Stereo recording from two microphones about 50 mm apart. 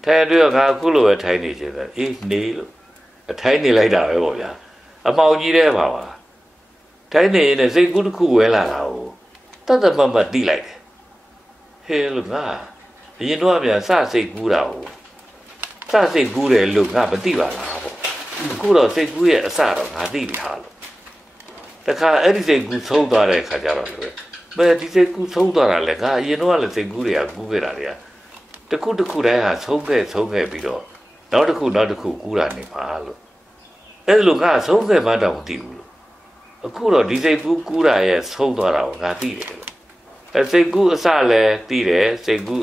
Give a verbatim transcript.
Thay đưa cả khu lúa thay này chứ là ít ní luôn, thay này lại đào ấy bảo ya, à màu gì đấy bảo à, thay này này dây cút khu ấy là nào, tất cả mà mà đi lại, he luôn à, nhìn nó bây giờ sao dây cút đâu, sao dây cút đấy luôn à, mà đi vào là bảo, cút đó dây cút ấy sao đó à đi vào luôn,แต่ข้าไอ้ที่เซกูส่งตัวอะไรข้าจะรู้เลยเมื่อที่เซกูส่งตัวอะไรข้ายินว่าเลยเซกูเรียกูเวลาเรียแต่กูตะกูได้หาส่งแก่ส่งแก่ไปด้วยน้องตะกูน้องตะกูกูรานี่มาลูกไอ้ลูกข้าส่งแก่มาดาวตีลูกกูเราที่เซกูกูราเนี่ยส่งตัวเราข้าตีเลยไอ้เซกูซาเลยตีเลยเซกู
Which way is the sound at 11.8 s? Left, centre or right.
Centre.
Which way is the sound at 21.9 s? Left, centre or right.
Centre.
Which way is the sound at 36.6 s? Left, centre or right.
Centre.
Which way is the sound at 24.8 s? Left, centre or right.
Centre.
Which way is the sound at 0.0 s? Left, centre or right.
Centre.